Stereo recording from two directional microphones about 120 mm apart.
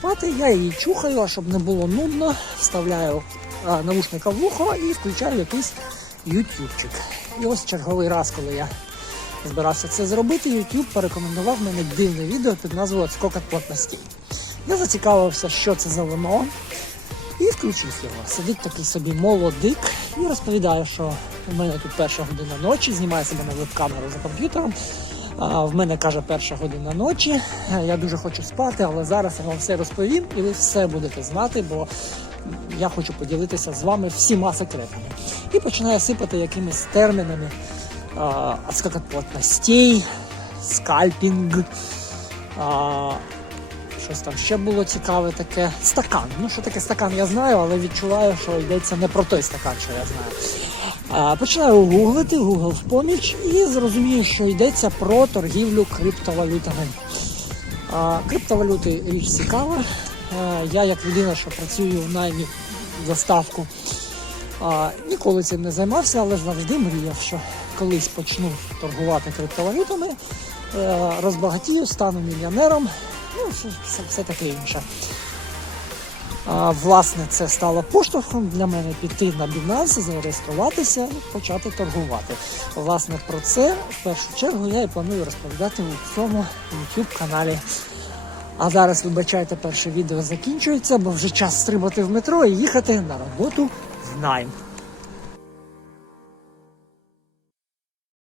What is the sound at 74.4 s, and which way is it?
Speech, 45° right (ahead or behind).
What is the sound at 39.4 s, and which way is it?
Speech, 40° right (ahead or behind).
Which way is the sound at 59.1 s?
40° right (ahead or behind).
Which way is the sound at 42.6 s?
45° right (ahead or behind).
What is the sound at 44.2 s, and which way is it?
Speech, 40° right (ahead or behind).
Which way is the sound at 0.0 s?
30° right (ahead or behind).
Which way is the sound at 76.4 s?
35° right (ahead or behind).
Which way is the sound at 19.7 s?
40° right (ahead or behind).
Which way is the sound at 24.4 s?
45° right (ahead or behind).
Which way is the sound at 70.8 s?
45° right (ahead or behind).